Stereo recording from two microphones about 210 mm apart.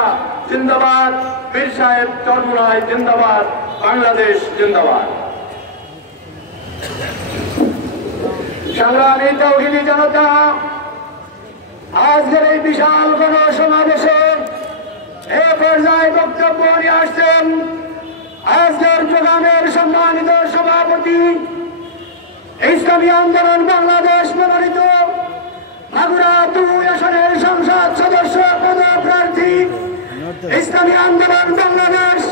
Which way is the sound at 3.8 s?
55° left (ahead or behind).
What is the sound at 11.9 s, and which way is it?
A man's voice, 55° left (ahead or behind).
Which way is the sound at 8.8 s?
50° left (ahead or behind).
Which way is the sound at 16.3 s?
55° left (ahead or behind).